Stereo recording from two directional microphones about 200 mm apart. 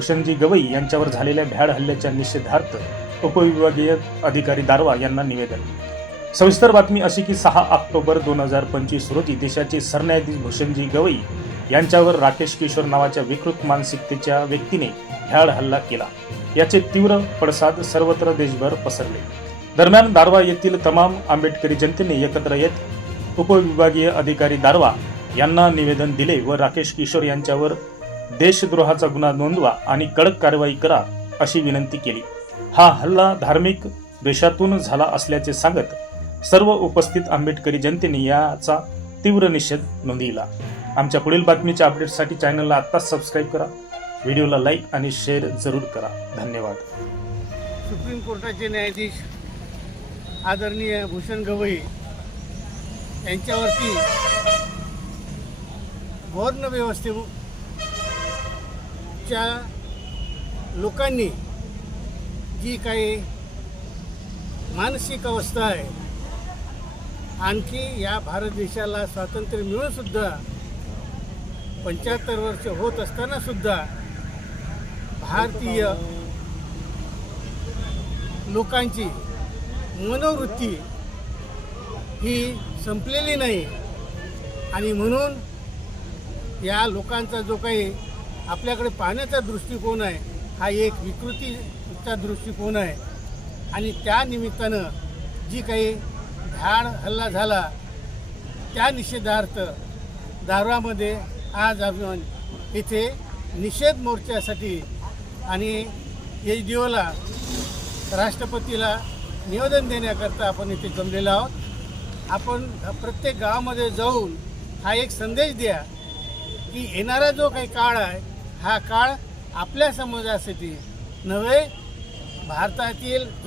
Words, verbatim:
भूषणजी गवई यांच्यावर झालेल्या भ्याड हल्ल्याच्या निषेधार्थ उपविभागीय अधिकारी दारवा यांना निवेदन। सविस्तर बातमी अशी की सहा ऑक्टोबर दोन हजार पंचवीस रोजी देशाचे सरन्यायाधीश भूषणजी गवई यांच्यावर राकेश किशोर नावाच्या विकृत मानसिकतेच्या व्यक्तीने भ्याड हल्ला केला। याचे तीव्र पडसाद सर्वत्र देशभर पसरले। दरम्यान दारवा येथील तमाम आंबेडकरी जनतेने एकत्र येत उपविभागीय अधिकारी दारवा यांना निवेदन दिले व राकेश किशोर यांच्यावर देशद्रोहाचा गुन्हा नोंदवा आणि कडक कारवाई करा अशी विनंती केली। हा हल्ला धार्मिक द्वेषातून झाला असल्याचे सांगत सर्व उपस्थित आंबेडकरी जनतेने याचा तीव्र निषेध नोंदविला। आमच्या पुढील बातमीच्या अपडेटसाठी चॅनलला आत्ताच सबस्क्राईब करा, व्हिडिओला लाईक आणि शेअर जरूर करा। धन्यवाद। सुप्रीम कोर्टाचे न्यायाधीश आदरणीय भूषण गवई यांच्यावरती वर्ण व्यवस्थेच्या लोकांनी जी काही मानसिक अवस्था आहे, आणखी या भारत देशाला स्वातंत्र्य मिळून सुद्धा पंच्याहत्तर वर्ष होत असताना सुद्धा भारतीय लोकांची मनोवृत्ती ही संपलेली नाही आणि म्हणून या लोकांचा जो काही आपल्याकडे पाहण्याचा दृष्टिकोन आहे हा एक विकृतीचा दृष्टिकोन आहे आणि त्या निमित्तानं जी काही भ्याड हल्ला झाला त्या निषेधार्थ दारवामध्ये आज आपण इथे निषेध मोर्चासाठी आणि एच डी ओला राष्ट्रपतीला निवेदन देण्याकरता आपण इथे जमलेलो आहोत। आपण प्रत्येक गावामध्ये जाऊन हा एक संदेश द्या की येणारा जो काही काळ आहे हा काळ आपल्या समाजासाठी नव्हे भारतातील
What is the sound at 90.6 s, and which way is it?
A man's voice, centre (ahead or behind).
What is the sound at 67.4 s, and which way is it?
Speech, centre (ahead or behind).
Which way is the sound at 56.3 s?
Centre (ahead or behind).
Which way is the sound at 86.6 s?
5° left (ahead or behind).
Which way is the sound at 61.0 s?
Centre (ahead or behind).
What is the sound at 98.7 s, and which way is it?
A man's voice, 5° left (ahead or behind).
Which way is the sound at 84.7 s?
Centre (ahead or behind).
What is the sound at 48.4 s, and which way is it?
Speech, centre (ahead or behind).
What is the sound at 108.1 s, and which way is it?
Speech, centre (ahead or behind).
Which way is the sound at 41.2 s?
20° right (ahead or behind).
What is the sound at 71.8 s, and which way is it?
Speech, centre (ahead or behind).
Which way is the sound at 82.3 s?
5° left (ahead or behind).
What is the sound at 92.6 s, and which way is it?
A man's voice, centre (ahead or behind).